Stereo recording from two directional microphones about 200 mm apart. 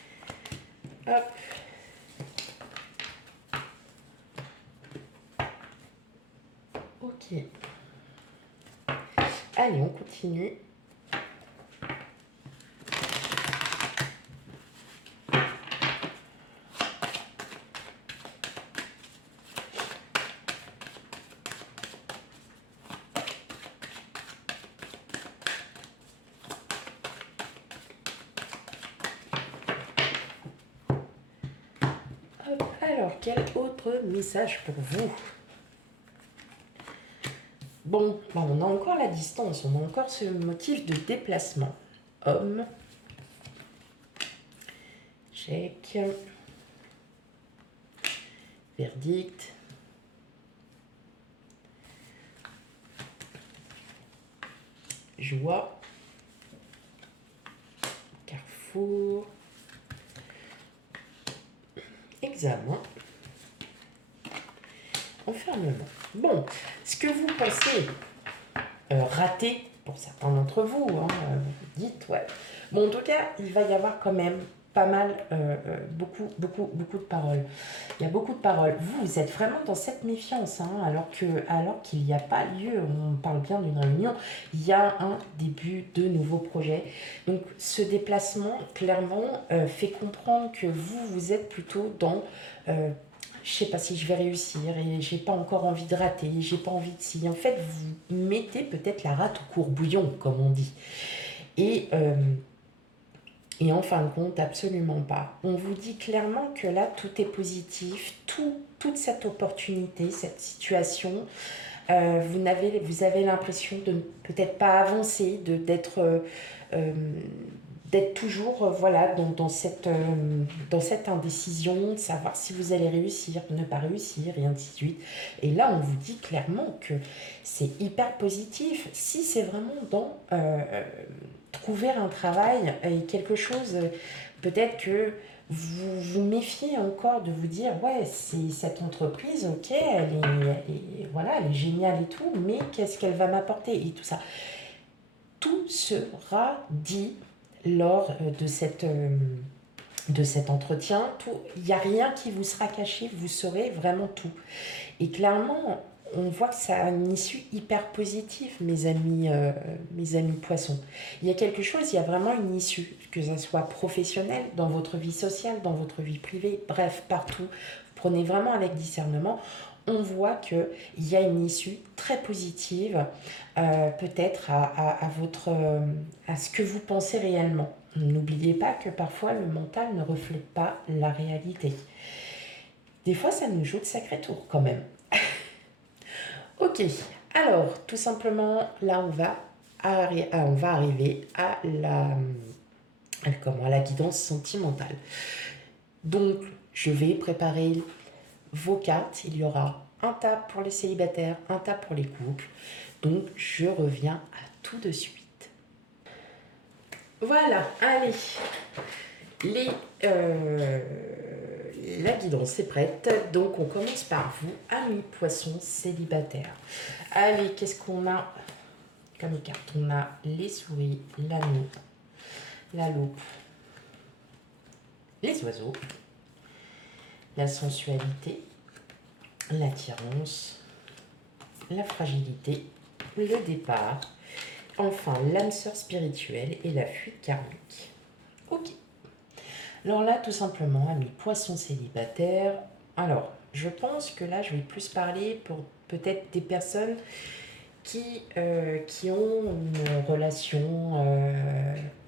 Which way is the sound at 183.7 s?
40° right (ahead or behind).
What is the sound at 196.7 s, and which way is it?
Speech, 40° right (ahead or behind).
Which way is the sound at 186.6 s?
40° right (ahead or behind).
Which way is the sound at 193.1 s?
40° right (ahead or behind).